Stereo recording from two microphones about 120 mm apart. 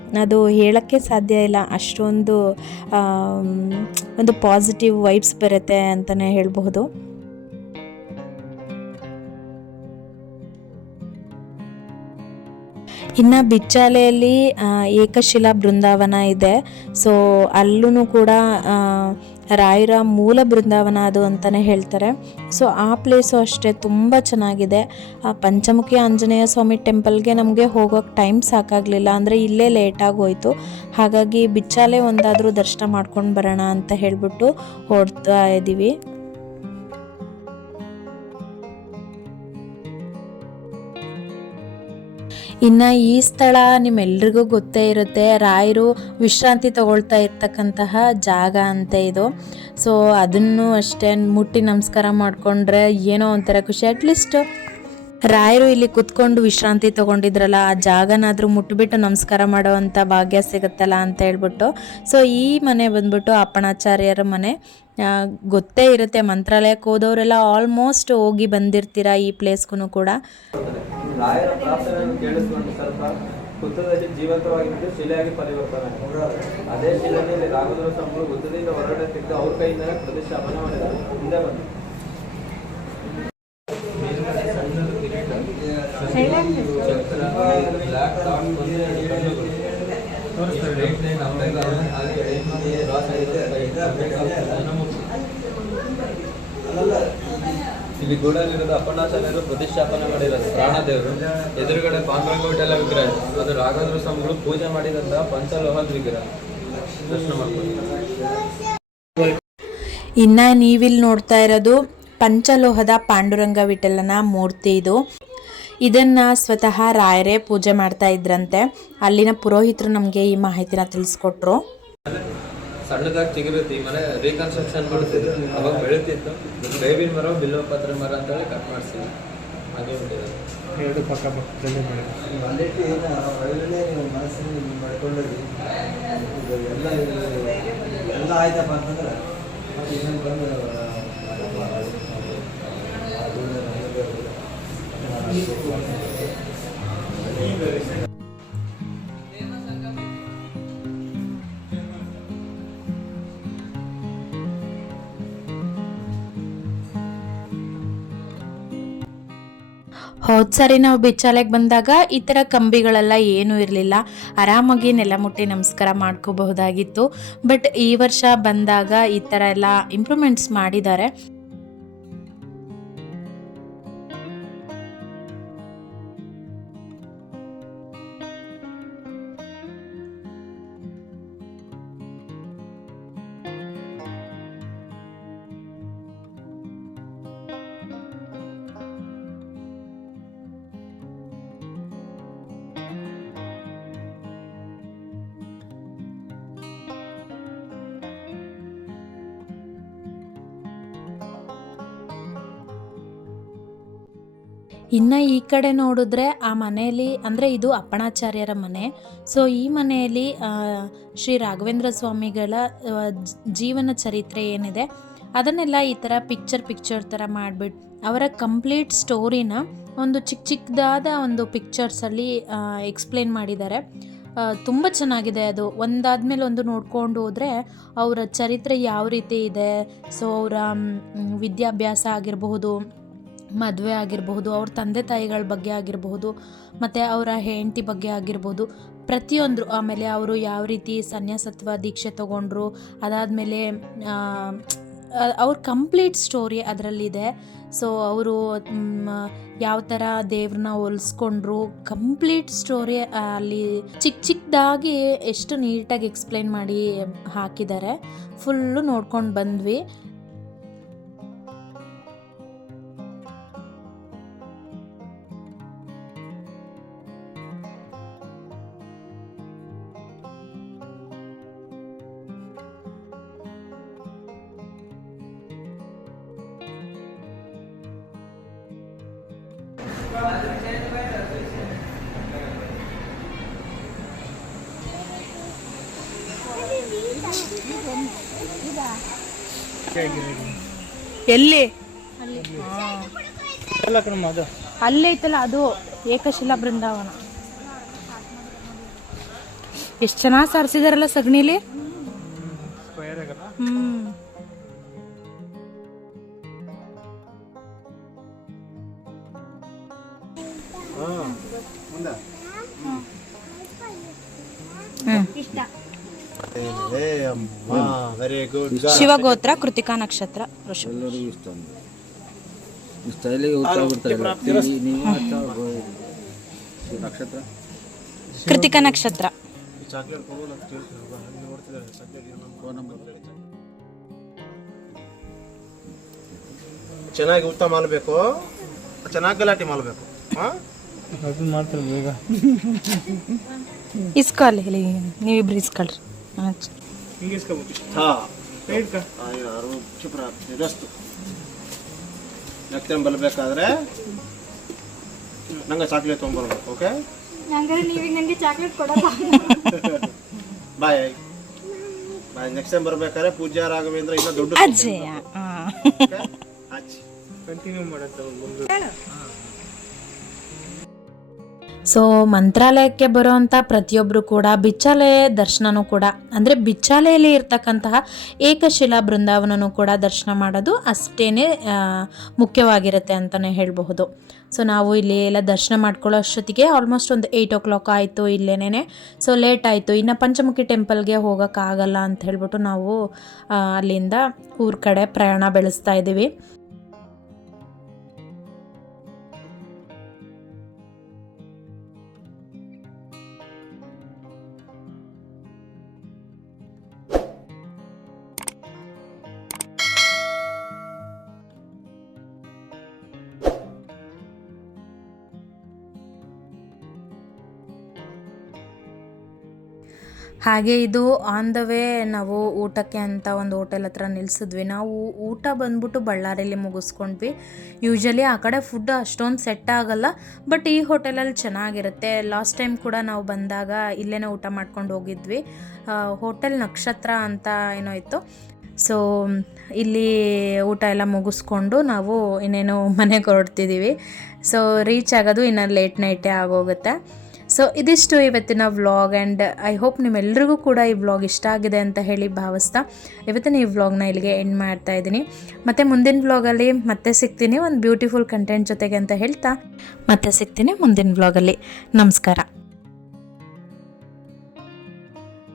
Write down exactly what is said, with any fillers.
ಅದು ಹೇಳೋಕ್ಕೆ ಸಾಧ್ಯ ಇಲ್ಲ, ಅಷ್ಟೊಂದು ಒಂದು ಪಾಸಿಟಿವ್ ವೈಬ್ಸ್ ಬರುತ್ತೆ ಅಂತಲೇ ಹೇಳಬಹುದು. ಇನ್ನು ಬಿಚ್ಚಾಲೆಯಲ್ಲಿ ಏಕಶಿಲಾ ಬೃಂದಾವನ ಇದೆ. ಸೊ ಅಲ್ಲೂ ಕೂಡ ರಾಯರ ಮೂಲ ಬೃಂದಾವನ ಅದು ಅಂತಲೇ ಹೇಳ್ತಾರೆ. ಸೊ ಆ ಪ್ಲೇಸು ಅಷ್ಟೇ ತುಂಬ ಚೆನ್ನಾಗಿದೆ. ಪಂಚಮುಖಿ ಆಂಜನೇಯ ಸ್ವಾಮಿ ಟೆಂಪಲ್ಗೆ ನಮಗೆ ಹೋಗೋಕ್ಕೆ ಟೈಮ್ ಸಾಕಾಗಲಿಲ್ಲ, ಅಂದರೆ ಇಲ್ಲೇ ಲೇಟಾಗಿ ಹೋಯಿತು. ಹಾಗಾಗಿ ಬಿಚ್ಚಾಲೆ ಒಂದಾದರೂ ದರ್ಶನ ಮಾಡ್ಕೊಂಡು ಬರೋಣ ಅಂತ ಹೇಳಿಬಿಟ್ಟು ಹೊರಡ್ತಾ ಇದ್ದೀವಿ. ಇನ್ನು ಈ ಸ್ಥಳ ನಿಮ್ಮೆಲ್ರಿಗೂ ಗೊತ್ತೇ ಇರುತ್ತೆ, ರಾಯರು ವಿಶ್ರಾಂತಿ ತಗೊಳ್ತಾ ಇರ್ತಕ್ಕಂತಹ ಜಾಗ ಅಂತ ಇದು. ಸೊ ಅದನ್ನು ಅಷ್ಟೇ ಮುಟ್ಟಿ ನಮಸ್ಕಾರ ಮಾಡಿಕೊಂಡ್ರೆ ಏನೋ ಒಂಥರ ಖುಷಿ. ಅಟ್ಲೀಸ್ಟ್ ರಾಯರು ಇಲ್ಲಿ ಕುತ್ಕೊಂಡು ವಿಶ್ರಾಂತಿ ತೊಗೊಂಡಿದ್ರಲ್ಲ, ಆ ಜಾಗನಾದರೂ ಮುಟ್ಬಿಟ್ಟು ನಮಸ್ಕಾರ ಮಾಡೋ ಅಂಥ ಭಾಗ್ಯ ಸಿಗುತ್ತಲ್ಲ ಅಂತ ಹೇಳ್ಬಿಟ್ಟು. ಸೊ ಈ ಮನೆ ಬಂದ್ಬಿಟ್ಟು ಅಪ್ಪಣಾಚಾರ್ಯರ ಮನೆ. ಗೊತ್ತೇ ಇರುತ್ತೆ, ಮಂತ್ರಾಲಯಕ್ಕೆ ಹೋದವರೆಲ್ಲ ಆಲ್ಮೋಸ್ಟ್ ಹೋಗಿ ಬಂದಿರ್ತೀರ ಈ ಪ್ಲೇಸ್ಗೂ ಕೂಡ. ರಾಯರ ಪ್ರಾರ್ಥನೆಯನ್ನು ಕೇಳಿಸಿಕೊಂಡು ಸ್ವಲ್ಪ ಹುತ್ತದಲ್ಲಿ ಜೀವಂತವಾಗಿದ್ದು ಶಿಲೆಯಾಗಿ ಪರಿವರ್ತನೆ. ಅದೇ ಶಿಲೆಯಲ್ಲಿ ರಾಘವೇಂದ್ರ ಸ್ವಾಮಿಗಳು ಹುತ್ತದಿಂದ ಹೊರಗಡೆ ತೆಗೆದು ಅವ್ರ ಕೈಯಿಂದಲೇ ಪ್ರತಿಷ್ಠಾಪನೆ ಮಾಡಿದ್ದಾರೆ. ಮುಂದೆ ಬಂದು ಇಲ್ಲಿ ಗೂಡಲ್ಲಿರೋದು ಅಪ್ಪಣಾಚಾರ್ಯರು ಪ್ರತಿಷ್ಠಾಪನೆ ಮಾಡಿರೋದು ಪ್ರಾಣದೇವರು. ಎದುರುಗಡೆ ಪಾಂಡುರಂಗ ವಿಠಲ ವಿಗ್ರಹ, ಅದು ರಾಘವೇಂದ್ರ ಸ್ವಾಮಿಗಳು ಪೂಜೆ ಮಾಡಿದಂತಹ ಪಂಚಲೋಹದ ವಿಗ್ರಹ. ದರ್ಶನ ಮಾಡ್ಕೊಂಡು ಇನ್ನು ನೀವಿಲ್ಲಿ ನೋಡ್ತಾ ಇರೋದು ಪಂಚಲೋಹದ ಪಾಂಡುರಂಗ ವಿಠಲನ ಮೂರ್ತಿ. ಇದು ಇದನ್ನು ಸ್ವತಃ ರಾಯರೇ ಪೂಜೆ ಮಾಡ್ತಾ ಇದ್ರಂತೆ. ಅಲ್ಲಿನ ಪುರೋಹಿತರು ನಮಗೆ ಈ ಮಾಹಿತಿನ ತಿಳಿಸ್ಕೊಟ್ರು. ಸಣ್ಣದಾಗಿ ಚಿಗುರುತ್ತೆ ಈ ಮನೆ, ರೀಕನ್ಸ್ಟ್ರಕ್ಷನ್ ಮಾಡ್ತಿದ್ರು, ಅವಾಗ ಬೆಳೀತಿತ್ತು. ಬೇವಿನ ಮರ, ಬಿಲ್ವ ಪತ್ರ ಮರ ಅಂತೇಳಿ ಕಟ್ ಮಾಡಿಸಿದ್ವಿ. ಹಾಗೆ ಹೊಂಟಿರೋದು ಎರಡು ಪಕ್ಕ ಪಕ್ಕದಲ್ಲಿ ಮನಸ್ಸಿನ ಮಾಡ್ಕೊಂಡ್ರಿ ಎಲ್ಲ ಎಲ್ಲ ಆಯ್ತಪ್ಪ ಅಂತಂದ್ರೆ ಮತ್ತೆ ಇನ್ನೊಂದು ಬಂದು ಹೋದ ಸಾರಿ ನಾವು ಬಿಚ್ಚಾಲೆಗೆ ಬಂದಾಗ ಈ ಥರ ಕಂಬಿಗಳೆಲ್ಲ ಏನೂ ಇರಲಿಲ್ಲ, ಆರಾಮಾಗಿ ನೆಲ ಮುಟ್ಟಿ ನಮಸ್ಕಾರ ಮಾಡ್ಕೋಬಹುದಾಗಿತ್ತು. ಬಟ್ ಈ ವರ್ಷ ಬಂದಾಗ ಈ ಥರ ಎಲ್ಲ ಇಂಪ್ರೂವ್ಮೆಂಟ್ಸ್ ಮಾಡಿದ್ದಾರೆ. ಇನ್ನು ಈ ಕಡೆ ನೋಡಿದ್ರೆ ಆ ಮನೆಯಲ್ಲಿ, ಅಂದರೆ ಇದು ಅಪ್ಪಣಾಚಾರ್ಯರ ಮನೆ. ಸೊ ಈ ಮನೆಯಲ್ಲಿ ಶ್ರೀ ರಾಘವೇಂದ್ರ ಸ್ವಾಮಿಗಳ ಜೀವನ ಚರಿತ್ರೆ ಏನಿದೆ ಅದನ್ನೆಲ್ಲ ಈ ಥರ ಪಿಕ್ಚರ್ ಪಿಕ್ಚರ್ ಥರ ಮಾಡಿಬಿಟ್ಟು ಅವರ ಕಂಪ್ಲೀಟ್ ಸ್ಟೋರಿನ ಒಂದು ಚಿಕ್ಕ ಚಿಕ್ಕದಾದ ಒಂದು ಪಿಕ್ಚರ್ಸಲ್ಲಿ ಎಕ್ಸ್ಪ್ಲೇನ್ ಮಾಡಿದ್ದಾರೆ. ತುಂಬ ಚೆನ್ನಾಗಿದೆ ಅದು. ಒಂದಾದ್ಮೇಲೆ ಒಂದು ನೋಡ್ಕೊಂಡು ಹೋದರೆ ಅವರ ಚರಿತ್ರೆ ಯಾವ ರೀತಿ ಇದೆ, ಸೊ ಅವರ ವಿದ್ಯಾಭ್ಯಾಸ ಆಗಿರಬಹುದು, ಮದುವೆ ಆಗಿರಬಹುದು, ಅವ್ರ ತಂದೆ ತಾಯಿಗಳ ಬಗ್ಗೆ ಆಗಿರಬಹುದು, ಮತ್ತು ಅವರ ಹೆಂಡತಿ ಬಗ್ಗೆ ಆಗಿರ್ಬೋದು, ಪ್ರತಿಯೊಂದು. ಆಮೇಲೆ ಅವರು ಯಾವ ರೀತಿ ಸನ್ಯಾಸತ್ವ ದೀಕ್ಷೆ ತೊಗೊಂಡ್ರು, ಅದಾದಮೇಲೆ ಅವ್ರ ಕಂಪ್ಲೀಟ್ ಸ್ಟೋರಿ ಅದರಲ್ಲಿದೆ. ಸೊ ಅವರು ಯಾವ ಥರ ದೇವ್ರನ್ನ ಹೋಲಿಸ್ಕೊಂಡ್ರು, ಕಂಪ್ಲೀಟ್ ಸ್ಟೋರಿ ಅಲ್ಲಿ ಚಿಕ್ಕ ಚಿಕ್ಕದಾಗಿ ಎಷ್ಟು ನೀಟಾಗಿ ಎಕ್ಸ್ಪ್ಲೈನ್ ಮಾಡಿ ಹಾಕಿದ್ದಾರೆ. ಫುಲ್ಲು ನೋಡ್ಕೊಂಡು ಬಂದ್ವಿ. ಎಲ್ಲಿ ಅಲ್ಲೇ ಐತಲ್ಲ ಅದು ಏಕಶಿಲಾ ಬೃಂದಾವನ. ಎಷ್ಟು ಚೆನ್ನಾಗಿ ಸಾರಿಸಿದಾರಲ್ಲ ಸಗಣಿಲಿ. ಹ್ಮ್ ಶಿವಗೋತ್ರ, ಕೃತಿಕಾ ನಕ್ಷತ್ರ, ಕೃತಿಕಾ ನಕ್ಷತ್ರ. ಚೆನ್ನಾಗಿ ಊಟ ಮಾಡಬೇಕು, ಚೆನ್ನಾಗಿ ಗಲಾಟೆ ಮಾಡಬೇಕು. ಇಸ್ಕಾಲಿ ನೀವಿಬ್ರು ಇಸ್ಕೊಳ್ರಿ. ನೆಕ್ಸ್ಟ್ ಟೈಮ್ ಬರಬೇಕಾದ್ರೆ ನಂಗೆ ಚಾಕ್ಲೇಟ್ ತೊಗೊಂಡ್ಬರ್ಬೇಕು. ಓಕೆ, ನಂಗೆ ಚಾಕ್ಲೇಟ್ ಕೊಡಲ್ಲ. ಬಾಯ್ ಬಾಯ್. ನೆಕ್ಸ್ಟ್ ಟೈಮ್ ಬರ್ಬೇಕಾದ್ರೆ ಪೂಜಾ ರಾಘವೇಂದ್ರ ಇನ್ನ ದೊಡ್ಡ ಕಂಟಿನ್ಯೂ ಮಾಡತ್ತೆ. ಸೊ ಮಂತ್ರಾಲಯಕ್ಕೆ ಬರೋವಂಥ ಪ್ರತಿಯೊಬ್ಬರು ಕೂಡ ಬಿಚ್ಚಾಲಯ ದರ್ಶನನೂ ಕೂಡ, ಅಂದರೆ ಬಿಚ್ಚಾಲೆಯಲ್ಲಿ ಇರ್ತಕ್ಕಂತಹ ಏಕಶಿಲಾ ಬೃಂದಾವನನೂ ಕೂಡ ದರ್ಶನ ಮಾಡೋದು ಅಷ್ಟೇ ಮುಖ್ಯವಾಗಿರುತ್ತೆ ಅಂತಲೇ ಹೇಳಬಹುದು. ಸೊ ನಾವು ಇಲ್ಲಿ ಎಲ್ಲ ದರ್ಶನ ಮಾಡ್ಕೊಳ್ಳೋ ಅಷ್ಟೊತ್ತಿಗೆ ಆಲ್ಮೋಸ್ಟ್ ಒಂದು ಏಯ್ಟ್ ಓ ಕ್ಲಾಕ್ ಆಯಿತು ಇಲ್ಲೇನೇ. ಸೊ ಲೇಟ್ ಆಯಿತು. ಇನ್ನು ಪಂಚಮುಖಿ ಟೆಂಪಲ್ಗೆ ಹೋಗೋಕ್ಕಾಗಲ್ಲ ಅಂತ ಹೇಳ್ಬಿಟ್ಟು ನಾವು ಅಲ್ಲಿಂದ ಊರ ಕಡೆ ಪ್ರಯಾಣ ಬೆಳೆಸ್ತಾ ಇದ್ದೀವಿ. ಹಾಗೆ ಇದು ಆನ್ ದ ವೇ ನಾವು ಊಟಕ್ಕೆ ಅಂತ ಒಂದು ಹೋಟೆಲ್ ಹತ್ರ ನಿಲ್ಲಿಸಿದ್ವಿ. ನಾವು ಊಟ ಬಂದ್ಬಿಟ್ಟು ಬಳ್ಳಾರಿಯಲ್ಲಿ ಮುಗಿಸ್ಕೊಂಡ್ವಿ. ಯೂಶಲಿ ಆ ಕಡೆ ಫುಡ್ ಅಷ್ಟೊಂದು ಸೆಟ್ ಆಗಲ್ಲ, ಬಟ್ ಈ ಹೋಟೆಲಲ್ಲಿ ಚೆನ್ನಾಗಿರುತ್ತೆ. ಲಾಸ್ಟ್ ಟೈಮ್ ಕೂಡ ನಾವು ಬಂದಾಗ ಇಲ್ಲೇ ಊಟ ಮಾಡ್ಕೊಂಡು ಹೋಗಿದ್ವಿ. ಹೋಟೆಲ್ ನಕ್ಷತ್ರ ಅಂತ ಏನೋ ಇತ್ತು. ಸೊ ಇಲ್ಲಿ ಊಟ ಎಲ್ಲ ಮುಗಿಸ್ಕೊಂಡು ನಾವು ಇನ್ನೇನು ಮನೆಗೆ ಹೊರಡ್ತಿದ್ದೀವಿ. ಸೊ ರೀಚ್ ಆಗೋದು ಇನ್ನು ಲೇಟ್ ನೈಟೇ ಆಗೋಗುತ್ತೆ. ಸೊ ಇದಿಷ್ಟು ಇವತ್ತಿನ ವ್ಲಾಗ್. ಆ್ಯಂಡ್ ಐ ಹೋಪ್ ನಿಮ್ಮೆಲ್ರಿಗೂ ಕೂಡ ಈ ವ್ಲಾಗ್ ಇಷ್ಟ ಆಗಿದೆ ಅಂತ ಹೇಳಿ ಭಾವಿಸ್ತಾ ಇವತ್ತಿನ ಈ ವ್ಲಾಗ್ನ ಇಲ್ಲಿಗೆ ಎಂಡ್ ಮಾಡ್ತಾ ಇದ್ದೀನಿ. ಮತ್ತು ಮುಂದಿನ ವ್ಲಾಗಲ್ಲಿ ಮತ್ತೆ ಸಿಗ್ತೀನಿ ಒಂದು ಬ್ಯೂಟಿಫುಲ್ ಕಂಟೆಂಟ್ ಜೊತೆಗೆ ಅಂತ ಹೇಳ್ತಾ ಮತ್ತೆ ಸಿಗ್ತೀನಿ ಮುಂದಿನ ವ್ಲಾಗಲ್ಲಿ. ನಮಸ್ಕಾರ.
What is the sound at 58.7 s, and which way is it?
A woman's voice, 80° left.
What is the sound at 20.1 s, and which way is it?
A woman's voice, 65° left (ahead or behind).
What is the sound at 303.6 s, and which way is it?
Speech, 20° left (ahead or behind).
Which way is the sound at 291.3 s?
20° left (ahead or behind).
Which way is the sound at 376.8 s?
60° left (ahead or behind).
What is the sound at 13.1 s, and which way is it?
Speech, 80° left.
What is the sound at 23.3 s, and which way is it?
A woman's voice, 70° left (ahead or behind).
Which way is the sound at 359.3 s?
Centre (ahead or behind).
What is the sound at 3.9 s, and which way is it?
Speech, 60° left (ahead or behind).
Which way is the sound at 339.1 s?
5° left (ahead or behind).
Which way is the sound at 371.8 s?
45° left (ahead or behind).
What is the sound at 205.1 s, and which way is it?
A woman's voice, 50° left (ahead or behind).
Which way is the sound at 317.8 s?
65° left (ahead or behind).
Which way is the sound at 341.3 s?
40° left (ahead or behind).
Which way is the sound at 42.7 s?
60° left (ahead or behind).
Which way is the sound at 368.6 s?
75° left (ahead or behind).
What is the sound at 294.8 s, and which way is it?
Speech, 25° left (ahead or behind).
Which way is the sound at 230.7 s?
20° left (ahead or behind).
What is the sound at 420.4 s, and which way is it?
A woman's voice, 25° left (ahead or behind).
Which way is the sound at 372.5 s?
50° left (ahead or behind).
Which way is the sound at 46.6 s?
55° left (ahead or behind).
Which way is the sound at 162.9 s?
90° left.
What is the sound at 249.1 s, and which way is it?
Speech, 40° left (ahead or behind).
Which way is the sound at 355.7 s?
5° left (ahead or behind).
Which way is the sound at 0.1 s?
70° left (ahead or behind).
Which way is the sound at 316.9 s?
55° left (ahead or behind).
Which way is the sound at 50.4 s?
30° left (ahead or behind).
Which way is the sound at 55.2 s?
90° left.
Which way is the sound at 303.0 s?
Centre (ahead or behind).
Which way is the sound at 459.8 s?
90° left.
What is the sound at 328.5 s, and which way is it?
Speech, 20° right (ahead or behind).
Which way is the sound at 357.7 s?
90° right.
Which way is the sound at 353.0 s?
Centre (ahead or behind).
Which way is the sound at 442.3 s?
30° left (ahead or behind).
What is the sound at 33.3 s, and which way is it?
Speech, 80° left.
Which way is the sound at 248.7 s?
25° left (ahead or behind).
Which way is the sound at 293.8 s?
85° left.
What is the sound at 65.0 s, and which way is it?
A woman's voice, 70° left (ahead or behind).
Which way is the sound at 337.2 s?
40° left (ahead or behind).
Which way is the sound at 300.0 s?
20° left (ahead or behind).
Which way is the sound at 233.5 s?
45° left (ahead or behind).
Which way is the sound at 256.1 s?
40° left (ahead or behind).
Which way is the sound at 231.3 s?
40° left (ahead or behind).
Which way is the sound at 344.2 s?
5° right (ahead or behind).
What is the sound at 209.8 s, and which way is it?
A woman's voice, 50° left (ahead or behind).